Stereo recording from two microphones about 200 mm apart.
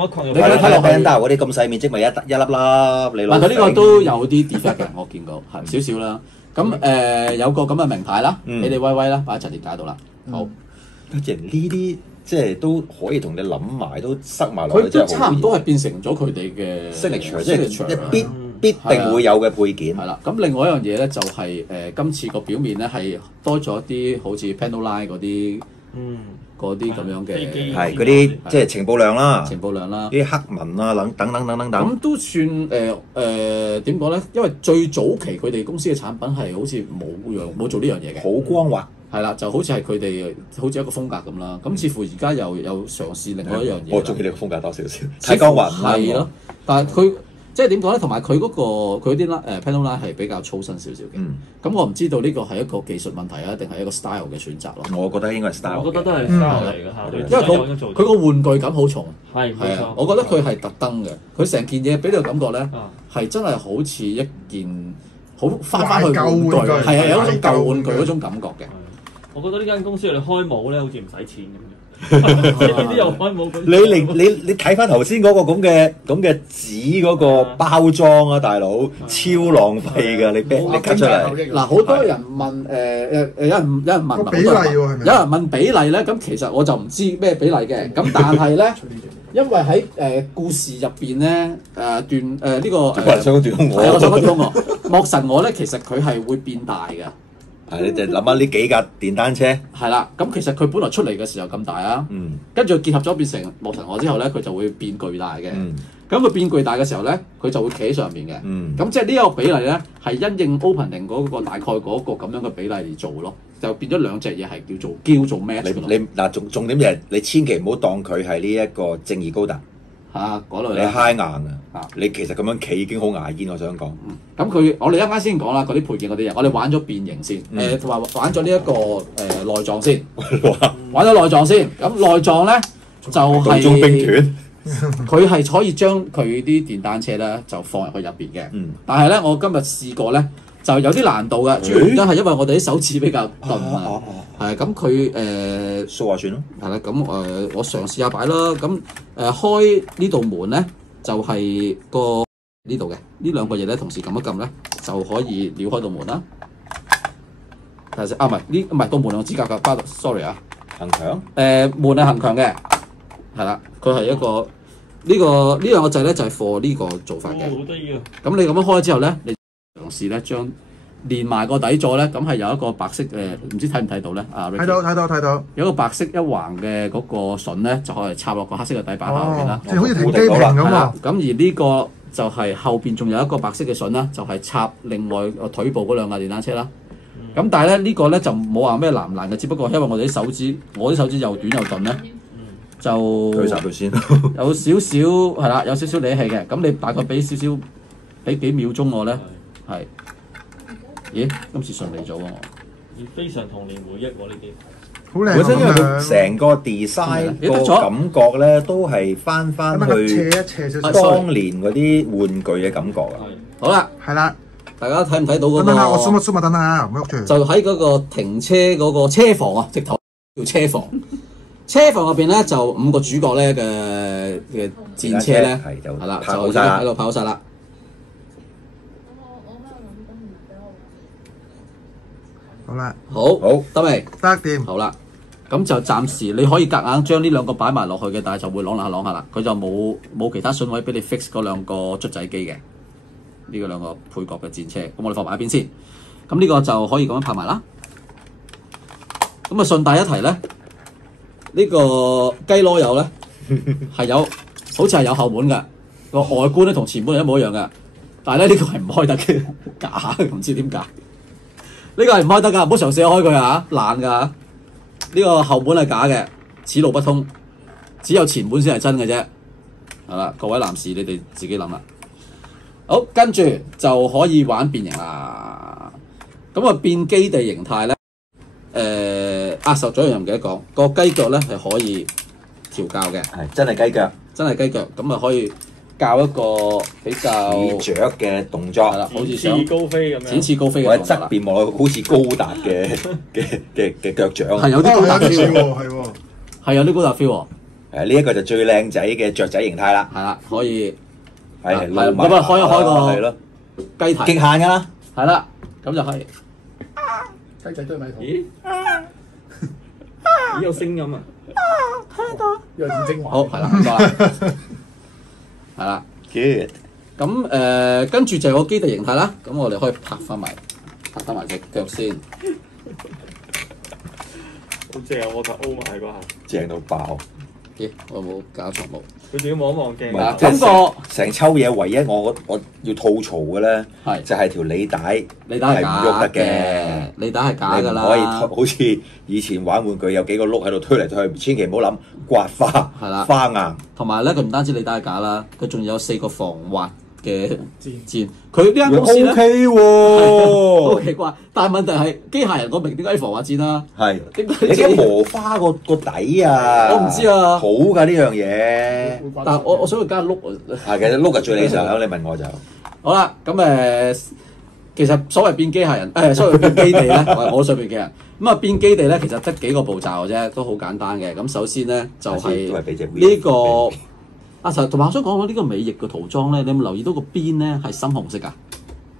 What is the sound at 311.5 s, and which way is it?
Speech, 5° right (ahead or behind).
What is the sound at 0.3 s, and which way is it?
A man's voice, 5° right (ahead or behind).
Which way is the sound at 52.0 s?
15° right (ahead or behind).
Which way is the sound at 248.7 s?
5° right (ahead or behind).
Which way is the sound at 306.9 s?
15° right (ahead or behind).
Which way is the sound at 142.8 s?
Centre (ahead or behind).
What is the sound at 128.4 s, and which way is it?
Speech, centre (ahead or behind).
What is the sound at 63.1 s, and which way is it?
Speech, 15° right (ahead or behind).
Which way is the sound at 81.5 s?
15° right (ahead or behind).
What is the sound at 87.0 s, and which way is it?
A man's voice, centre (ahead or behind).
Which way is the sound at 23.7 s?
10° right (ahead or behind).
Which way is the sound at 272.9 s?
5° right (ahead or behind).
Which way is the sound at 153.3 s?
15° right (ahead or behind).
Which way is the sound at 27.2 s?
Centre (ahead or behind).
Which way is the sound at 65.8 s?
5° right (ahead or behind).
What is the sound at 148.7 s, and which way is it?
Speech, centre (ahead or behind).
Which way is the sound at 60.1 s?
Centre (ahead or behind).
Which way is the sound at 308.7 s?
Centre (ahead or behind).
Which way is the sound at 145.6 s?
Centre (ahead or behind).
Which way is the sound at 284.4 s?
15° right (ahead or behind).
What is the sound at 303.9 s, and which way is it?
Speech, 15° right (ahead or behind).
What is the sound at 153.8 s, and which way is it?
Speech, centre (ahead or behind).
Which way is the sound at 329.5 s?
25° left (ahead or behind).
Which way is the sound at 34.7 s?
Centre (ahead or behind).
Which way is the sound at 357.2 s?
15° right (ahead or behind).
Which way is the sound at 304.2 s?
Centre (ahead or behind).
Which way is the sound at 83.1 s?
20° right (ahead or behind).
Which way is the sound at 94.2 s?
15° right (ahead or behind).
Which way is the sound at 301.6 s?
Centre (ahead or behind).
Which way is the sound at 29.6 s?
15° right (ahead or behind).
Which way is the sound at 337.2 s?
15° right (ahead or behind).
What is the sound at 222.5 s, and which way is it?
Speech, 15° right (ahead or behind).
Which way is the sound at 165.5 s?
Centre (ahead or behind).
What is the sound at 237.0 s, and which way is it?
A man's voice, 5° right (ahead or behind).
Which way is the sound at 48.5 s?
15° right (ahead or behind).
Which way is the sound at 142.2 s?
15° right (ahead or behind).